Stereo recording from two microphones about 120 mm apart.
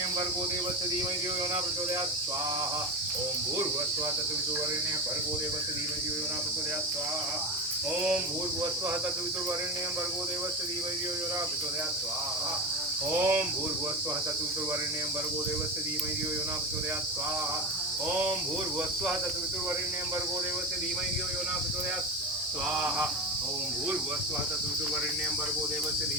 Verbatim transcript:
भर्गो देवस्य धीमहि धियो यो न प्रचोदयात् स्वाहा ओम भूर्भुवस्सुवः तत्सवितुर्वरेण्यं भर्गो देवस्य धीमहि धियो यो न प्रचोदयात् स्वाहा ओम भूर्भुवस्सुवः तत्सवितुर्वरेण्यं भर्गो देवस्य धीमहि धियो यो न प्रचोदयात् स्वाहा ओम भूर्भुवस्सुवः तत्सवितुर्वरेण्यं भर्गो देवस्य धीमहि धियो यो न प्रचोदयात् स्वाहा ओम भूर्भुवस्सुवः तत्सवितुर्वरेण्यं भर्गो देवस्य धीमहि धियो यो न प्रचोदयात् स्वाहा ओम भूर्भुवस्सुवः तत्सवितुर्वरेण्यं भर्गो देवस्य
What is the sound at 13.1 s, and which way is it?
Cricket, 15° right (ahead or behind).